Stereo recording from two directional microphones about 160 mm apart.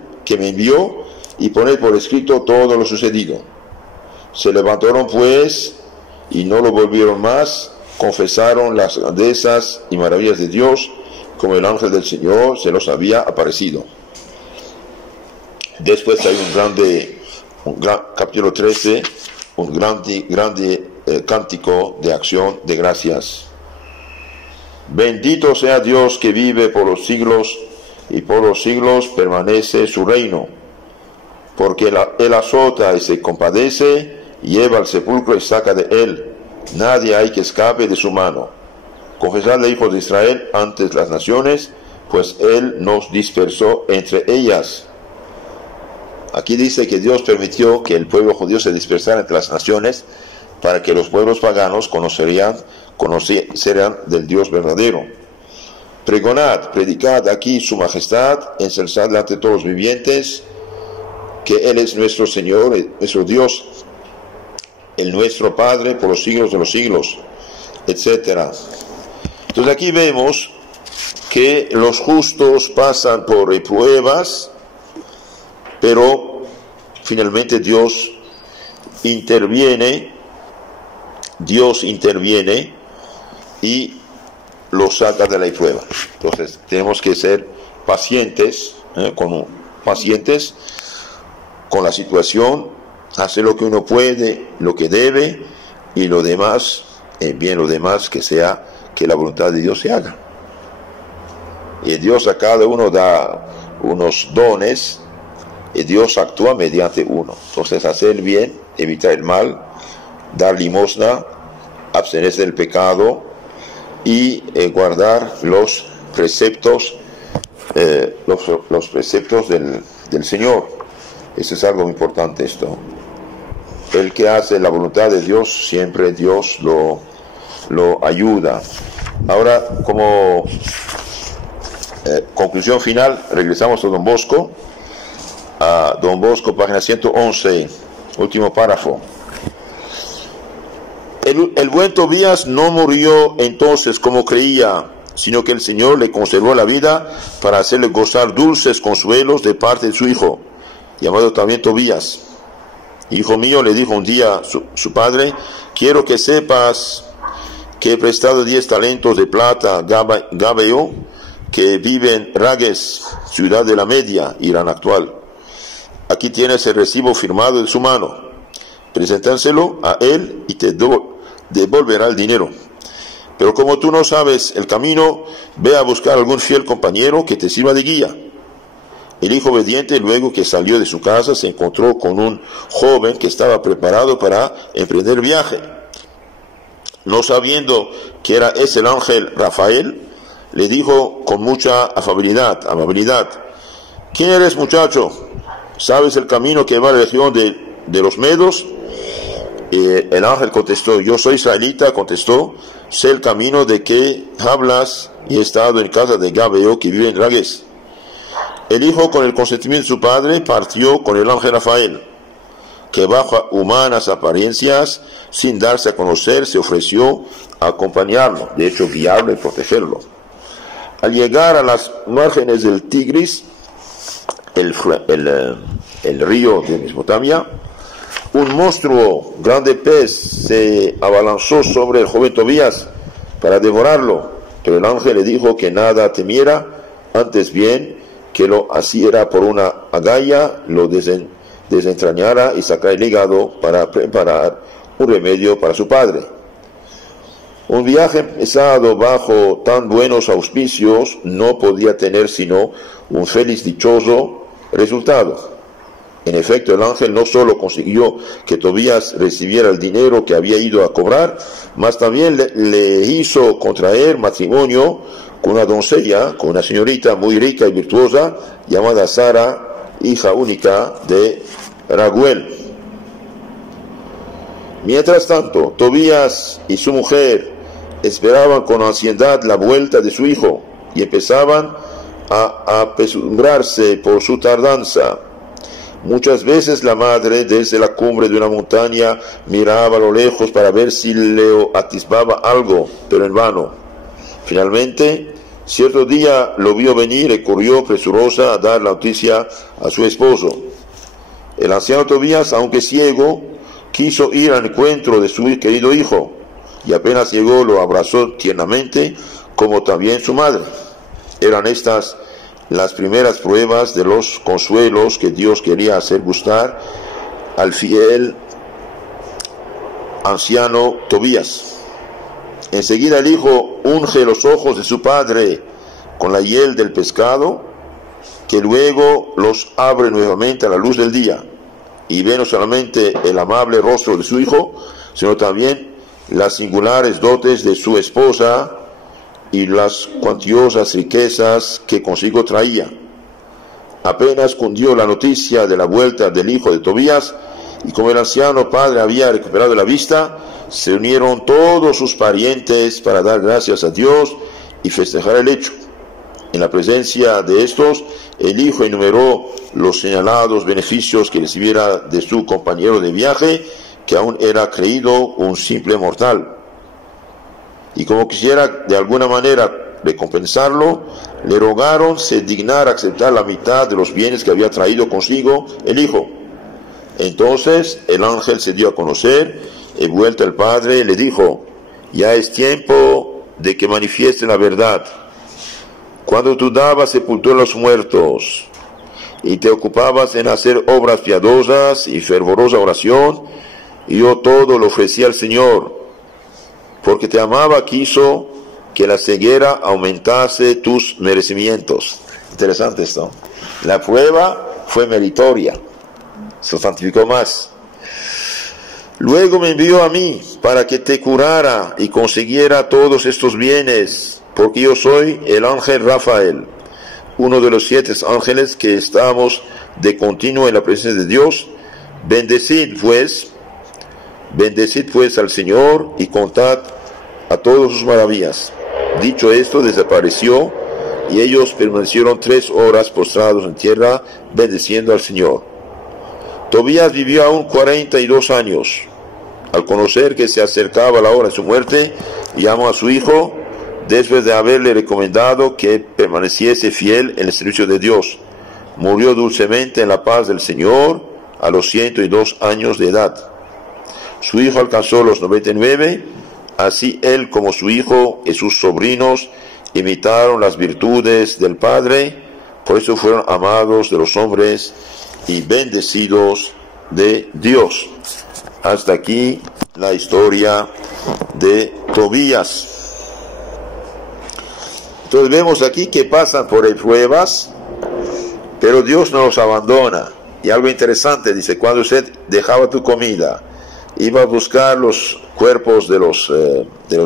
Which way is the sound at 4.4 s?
30° left (ahead or behind).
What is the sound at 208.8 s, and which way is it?
Speech, 20° left (ahead or behind).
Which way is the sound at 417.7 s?
15° left (ahead or behind).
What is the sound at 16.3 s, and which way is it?
A man's voice, 35° left (ahead or behind).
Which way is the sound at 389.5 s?
15° left (ahead or behind).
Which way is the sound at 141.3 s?
20° left (ahead or behind).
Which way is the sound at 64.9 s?
30° left (ahead or behind).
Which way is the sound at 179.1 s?
20° left (ahead or behind).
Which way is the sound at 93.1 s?
20° left (ahead or behind).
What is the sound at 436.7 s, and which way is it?
Speech, 15° left (ahead or behind).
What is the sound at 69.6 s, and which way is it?
A man's voice, 35° left (ahead or behind).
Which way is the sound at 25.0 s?
30° left (ahead or behind).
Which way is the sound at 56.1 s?
30° left (ahead or behind).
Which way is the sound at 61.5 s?
30° left (ahead or behind).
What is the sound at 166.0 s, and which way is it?
Speech, 20° left (ahead or behind).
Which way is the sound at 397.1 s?
15° left (ahead or behind).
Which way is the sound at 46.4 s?
25° left (ahead or behind).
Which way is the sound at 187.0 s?
20° left (ahead or behind).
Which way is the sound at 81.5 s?
25° left (ahead or behind).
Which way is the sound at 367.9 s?
25° left (ahead or behind).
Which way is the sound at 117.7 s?
15° left (ahead or behind).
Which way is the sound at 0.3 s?
30° left (ahead or behind).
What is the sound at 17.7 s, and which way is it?
A man's voice, 30° left (ahead or behind).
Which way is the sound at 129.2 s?
30° left (ahead or behind).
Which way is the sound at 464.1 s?
15° left (ahead or behind).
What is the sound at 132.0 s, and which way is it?
Speech, 25° left (ahead or behind).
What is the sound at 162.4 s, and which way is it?
Speech, 25° left (ahead or behind).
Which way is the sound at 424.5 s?
15° left (ahead or behind).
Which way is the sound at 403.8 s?
25° left (ahead or behind).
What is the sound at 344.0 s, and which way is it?
Speech, 20° left (ahead or behind).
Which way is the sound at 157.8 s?
20° left (ahead or behind).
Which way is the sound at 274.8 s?
20° left (ahead or behind).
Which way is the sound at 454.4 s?
10° left (ahead or behind).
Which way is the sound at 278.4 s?
20° left (ahead or behind).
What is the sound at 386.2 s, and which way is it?
A man's voice, 15° left (ahead or behind).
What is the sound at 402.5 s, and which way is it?
A man's voice, 25° left (ahead or behind).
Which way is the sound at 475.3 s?
20° left (ahead or behind).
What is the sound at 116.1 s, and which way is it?
Speech, 20° left (ahead or behind).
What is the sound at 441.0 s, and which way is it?
A man's voice, 15° left (ahead or behind).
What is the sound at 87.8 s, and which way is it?
Speech, 35° left (ahead or behind).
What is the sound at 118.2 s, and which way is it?
Speech, 25° left (ahead or behind).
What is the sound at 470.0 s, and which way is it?
Speech, 20° left (ahead or behind).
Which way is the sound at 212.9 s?
20° left (ahead or behind).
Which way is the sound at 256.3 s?
20° left (ahead or behind).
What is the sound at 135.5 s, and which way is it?
Speech, 25° left (ahead or behind).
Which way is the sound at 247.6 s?
15° left (ahead or behind).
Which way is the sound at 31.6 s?
30° left (ahead or behind).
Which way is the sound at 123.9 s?
20° left (ahead or behind).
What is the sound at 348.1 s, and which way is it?
Speech, 25° left (ahead or behind).